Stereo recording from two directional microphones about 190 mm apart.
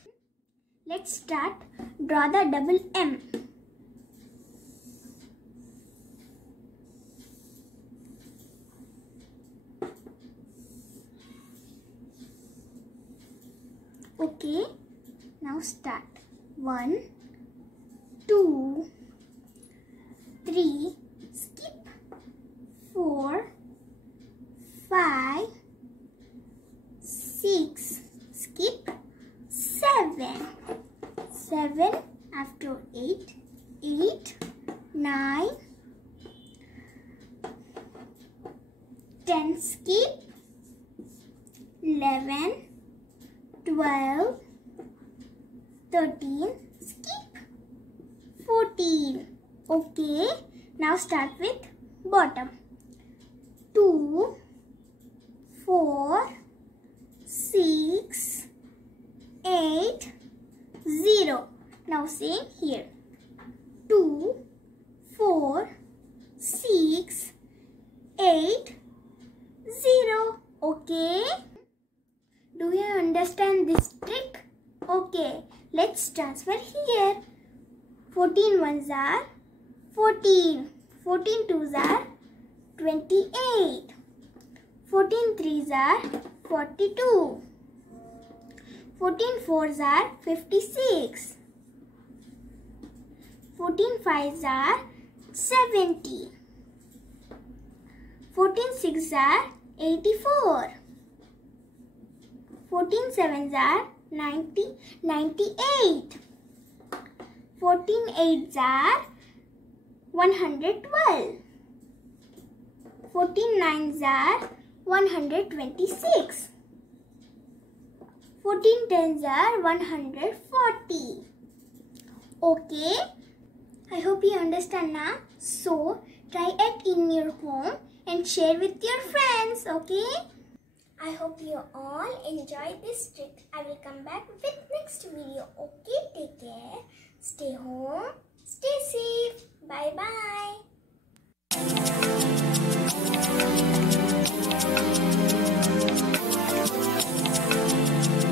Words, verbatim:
Let's start. Draw the double M. Okay, now start. One, two, three, skip, four, five, six, skip, seven, seven after eight, eight, nine, ten, skip, eleven, twelve, thirteen, skip, fourteen. Okay, now start with bottom. two, four, six, eight, zero. Now same here. two, four, six, eight, zero. Okay. Do you understand this trick? Okay, let's transfer here. fourteen ones are fourteen. fourteen twos are twenty-eight. fourteen threes are forty-two. fourteen fours are fifty-six. fourteen fives are seventy. fourteen sixes are eighty-four. fourteen sevens are ninety, ninety-eight. fourteen eights are one hundred twelve. fourteen nines are one hundred twenty-six. fourteen tens are one hundred forty. Okay, I hope you understand now. So, try it in your home and share with your friends. Okay. I hope you all enjoyed this trick. I will come back with next video. Okay, take care. Stay home. Stay safe. Bye bye.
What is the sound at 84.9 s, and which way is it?
A child's voice, centre (ahead or behind).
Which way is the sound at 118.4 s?
Centre (ahead or behind).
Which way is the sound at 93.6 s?
Centre (ahead or behind).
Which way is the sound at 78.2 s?
Centre (ahead or behind).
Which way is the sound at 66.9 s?
Centre (ahead or behind).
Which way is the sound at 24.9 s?
15° right (ahead or behind).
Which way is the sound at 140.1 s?
Centre (ahead or behind).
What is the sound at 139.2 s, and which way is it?
A child's voice, 15° left (ahead or behind).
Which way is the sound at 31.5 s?
15° right (ahead or behind).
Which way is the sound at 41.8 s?
15° right (ahead or behind).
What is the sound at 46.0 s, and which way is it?
A child's voice, 15° right (ahead or behind).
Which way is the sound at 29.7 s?
5° right (ahead or behind).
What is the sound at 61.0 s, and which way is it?
A woman's voice, centre (ahead or behind).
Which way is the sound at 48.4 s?
Centre (ahead or behind).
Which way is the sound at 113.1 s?
Centre (ahead or behind).